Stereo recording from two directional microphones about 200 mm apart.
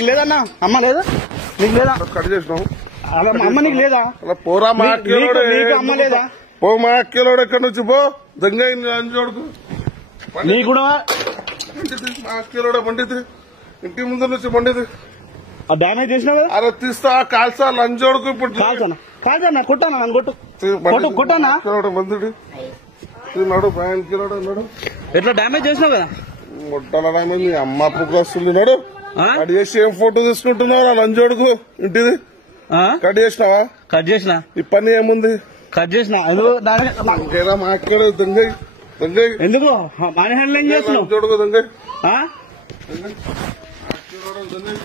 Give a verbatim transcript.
లేదన్నా అమ్మ లేదా నీకు లేదా కట్ చేసినావు అమ్మ నీకు లేదా పోరా మా అమ్మ లేదా పో మా అక్కలోడు ఎక్కడి నుంచి పో దొంగ అంజోడుకు నీ కూడా మా అక్కలోడ పండితు ఇంటి ముందు నుంచి పండితు డామేజ్ చేసినా కదా అరే తీస్తా కాల్సా లంజోడుకు ఇప్పుడు కాల్సానా కాల్సానా కొట్టానా నన్ను కొట్టు కొట్టానా మందుడు నడు పైన కిలోడు నడు ఎట్లా డామేజ్ చేసినావు కదా మొట్టాల డామేజ్ అమ్మ అప్పుకు వస్తుంది నడు కట్ చేసి ఏం ఫోటో తీసుకుంటున్నావు లంజోడుకు ఇంటిది కట్ చేసినావా కట్ చేసినా ఈ పని ఏముంది కట్ చేసిన మాట్లాడే దొంగ దొంగ ఎందుకు మాని హ్యాండ్లింగ్ చేస్తున్నావు దొంగ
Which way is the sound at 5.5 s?
40° left (ahead or behind).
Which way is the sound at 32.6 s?
55° left (ahead or behind).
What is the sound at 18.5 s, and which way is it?
Speech, 35° left (ahead or behind).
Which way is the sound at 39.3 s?
45° left (ahead or behind).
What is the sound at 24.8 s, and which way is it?
A man's voice, 50° left (ahead or behind).